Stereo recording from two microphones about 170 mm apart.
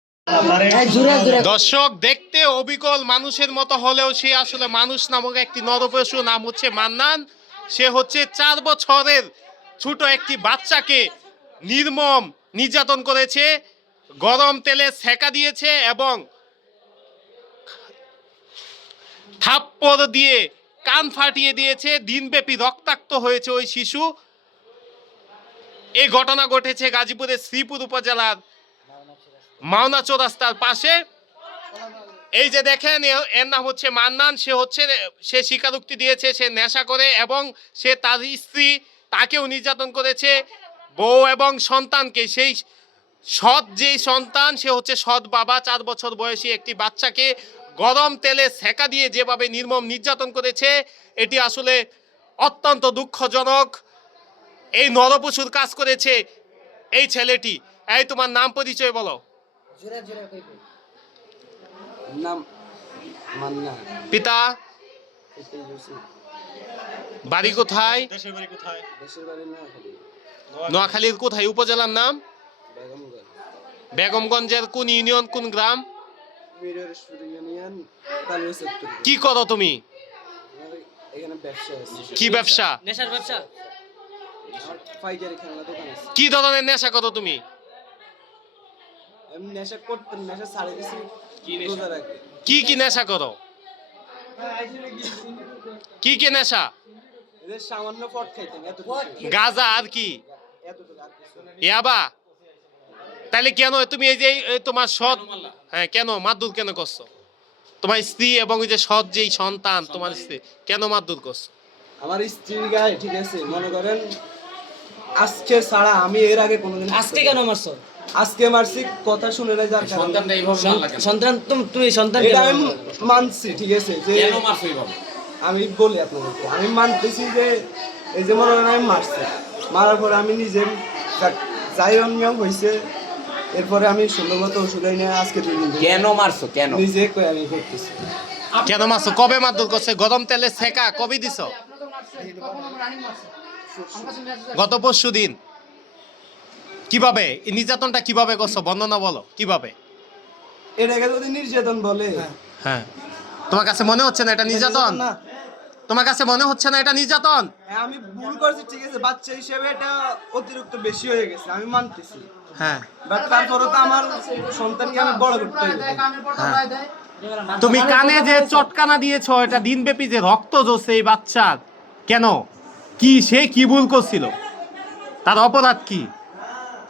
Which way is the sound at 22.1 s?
15° right (ahead or behind).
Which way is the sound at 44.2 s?
Centre (ahead or behind).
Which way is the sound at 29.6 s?
15° right (ahead or behind).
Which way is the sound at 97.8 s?
25° right (ahead or behind).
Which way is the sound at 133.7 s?
25° right (ahead or behind).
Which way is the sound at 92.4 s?
5° left (ahead or behind).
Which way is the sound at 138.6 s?
5° left (ahead or behind).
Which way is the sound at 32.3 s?
Centre (ahead or behind).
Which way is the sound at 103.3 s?
5° left (ahead or behind).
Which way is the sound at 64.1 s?
10° left (ahead or behind).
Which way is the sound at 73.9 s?
20° left (ahead or behind).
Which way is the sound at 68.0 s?
35° right (ahead or behind).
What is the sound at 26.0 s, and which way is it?
A man's voice, 10° right (ahead or behind).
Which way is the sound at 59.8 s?
30° left (ahead or behind).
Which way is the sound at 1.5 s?
Centre (ahead or behind).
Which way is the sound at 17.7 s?
15° right (ahead or behind).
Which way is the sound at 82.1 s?
Centre (ahead or behind).